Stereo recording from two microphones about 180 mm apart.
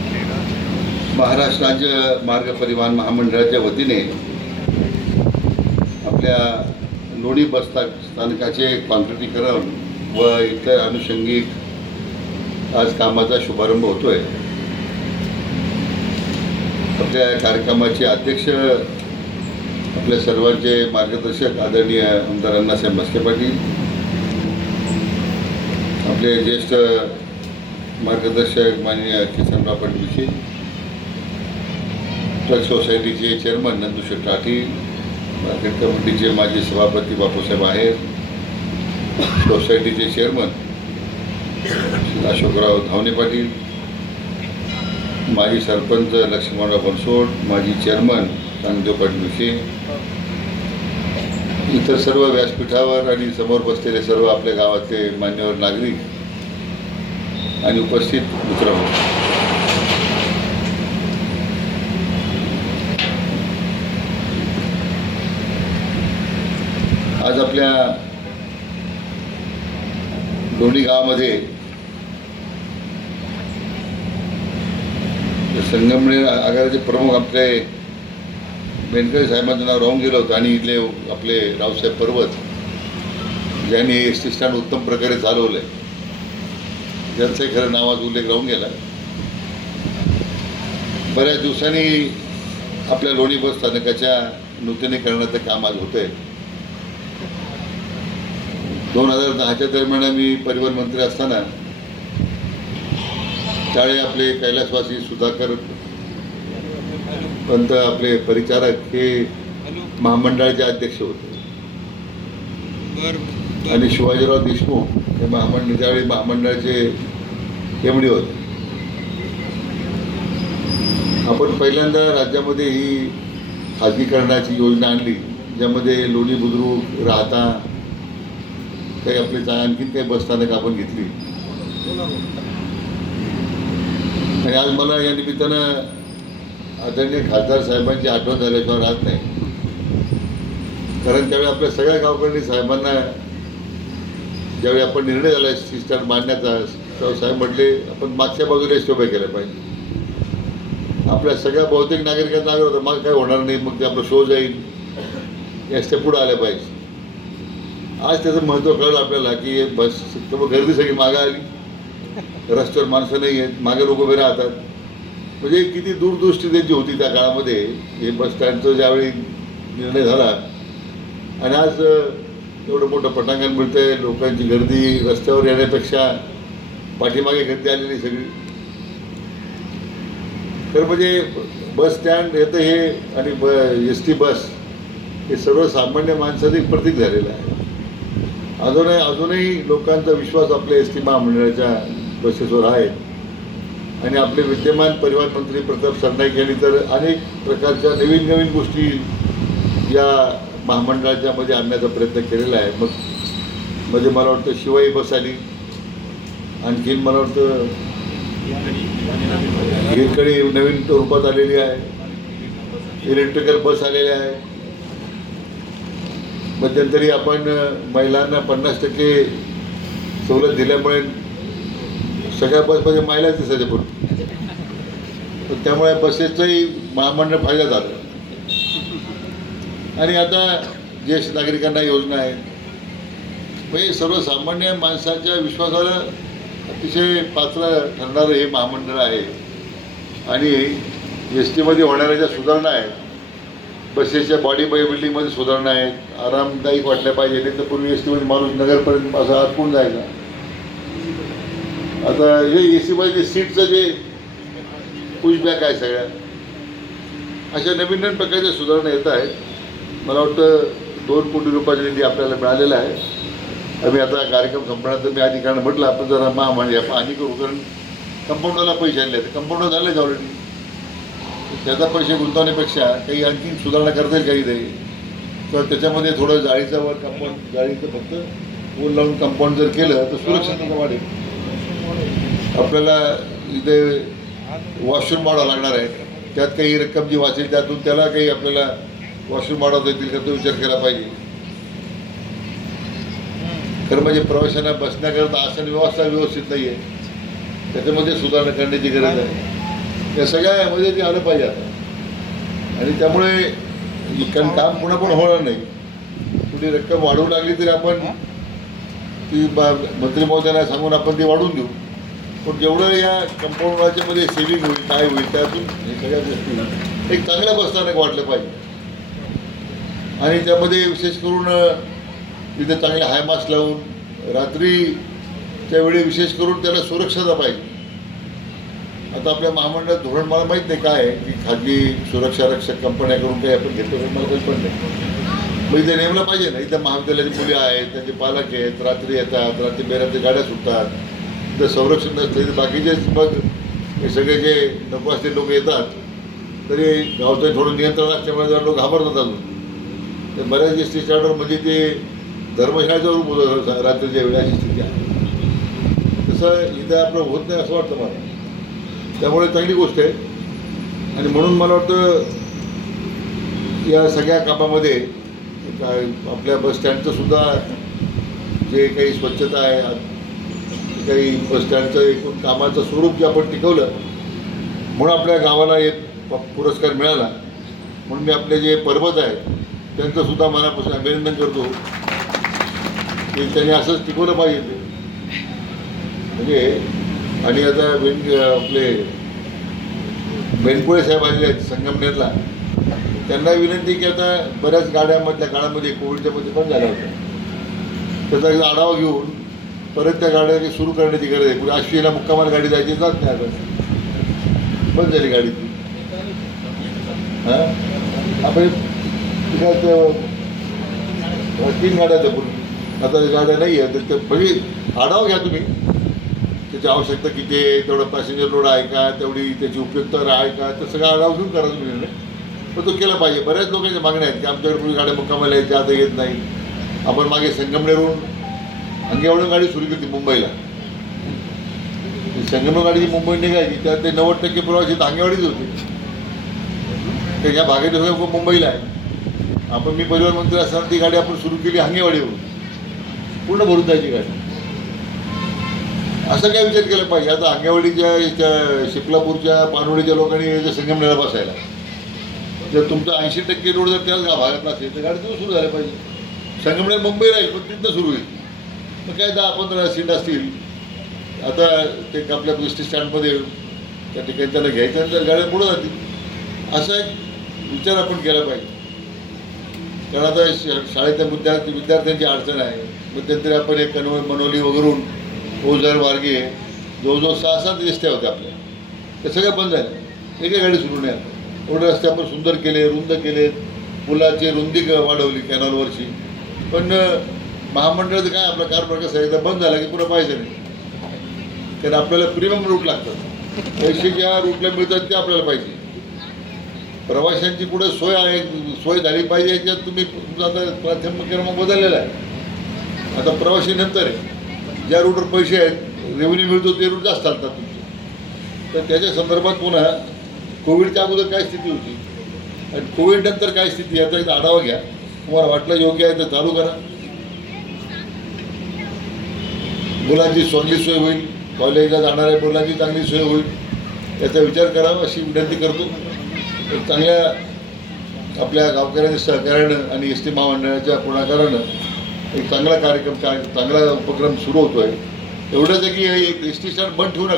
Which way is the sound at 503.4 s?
70° right (ahead or behind).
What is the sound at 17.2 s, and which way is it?
A man's voice, 70° right (ahead or behind).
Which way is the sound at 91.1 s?
65° right (ahead or behind).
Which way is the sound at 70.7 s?
65° right (ahead or behind).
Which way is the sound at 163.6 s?
65° right (ahead or behind).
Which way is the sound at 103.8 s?
70° right (ahead or behind).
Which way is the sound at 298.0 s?
65° right (ahead or behind).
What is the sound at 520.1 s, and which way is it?
A man's voice, 70° right (ahead or behind).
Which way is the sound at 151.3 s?
65° right (ahead or behind).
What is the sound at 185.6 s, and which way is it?
A man's voice, 65° right (ahead or behind).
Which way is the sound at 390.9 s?
65° right (ahead or behind).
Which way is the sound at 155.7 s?
65° right (ahead or behind).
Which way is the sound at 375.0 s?
65° right (ahead or behind).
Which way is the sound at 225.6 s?
70° right (ahead or behind).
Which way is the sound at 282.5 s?
65° right (ahead or behind).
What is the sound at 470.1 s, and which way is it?
A man's voice, 70° right (ahead or behind).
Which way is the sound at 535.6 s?
70° right (ahead or behind).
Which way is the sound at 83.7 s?
65° right (ahead or behind).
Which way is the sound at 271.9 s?
55° right (ahead or behind).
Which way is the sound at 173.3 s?
65° right (ahead or behind).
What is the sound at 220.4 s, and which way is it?
A man's voice, 60° right (ahead or behind).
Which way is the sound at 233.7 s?
55° right (ahead or behind).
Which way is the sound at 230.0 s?
70° right (ahead or behind).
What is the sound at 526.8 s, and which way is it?
A man's voice, 65° right (ahead or behind).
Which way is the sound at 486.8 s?
65° right (ahead or behind).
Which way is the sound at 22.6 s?
70° right (ahead or behind).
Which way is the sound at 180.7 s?
65° right (ahead or behind).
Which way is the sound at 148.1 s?
70° right (ahead or behind).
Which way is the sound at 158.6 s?
70° right (ahead or behind).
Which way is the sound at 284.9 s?
65° right (ahead or behind).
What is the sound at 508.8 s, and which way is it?
A man's voice, 70° right (ahead or behind).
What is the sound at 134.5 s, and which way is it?
A man's voice, 65° right (ahead or behind).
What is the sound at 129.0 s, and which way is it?
A man's voice, 65° right (ahead or behind).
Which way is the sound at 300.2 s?
70° right (ahead or behind).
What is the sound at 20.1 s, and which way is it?
A man's voice, 70° right (ahead or behind).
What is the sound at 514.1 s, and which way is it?
A man's voice, 70° right (ahead or behind).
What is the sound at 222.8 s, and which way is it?
A man's voice, 65° right (ahead or behind).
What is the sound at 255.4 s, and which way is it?
Speech, 5° left (ahead or behind).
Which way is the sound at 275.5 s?
60° right (ahead or behind).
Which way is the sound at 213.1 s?
65° right (ahead or behind).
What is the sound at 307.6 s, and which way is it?
A man's voice, 65° right (ahead or behind).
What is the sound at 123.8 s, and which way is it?
A man's voice, 70° right (ahead or behind).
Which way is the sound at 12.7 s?
70° right (ahead or behind).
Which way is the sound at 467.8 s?
70° right (ahead or behind).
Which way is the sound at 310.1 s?
65° right (ahead or behind).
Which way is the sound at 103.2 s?
45° right (ahead or behind).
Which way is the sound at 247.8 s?
15° left (ahead or behind).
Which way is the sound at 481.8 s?
70° right (ahead or behind).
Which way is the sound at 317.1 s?
65° right (ahead or behind).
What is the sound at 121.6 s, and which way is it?
A man's voice, 70° right (ahead or behind).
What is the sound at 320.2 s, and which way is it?
A man's voice, 70° right (ahead or behind).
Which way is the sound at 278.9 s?
70° right (ahead or behind).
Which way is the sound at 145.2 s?
65° right (ahead or behind).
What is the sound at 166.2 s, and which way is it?
A man's voice, 65° right (ahead or behind).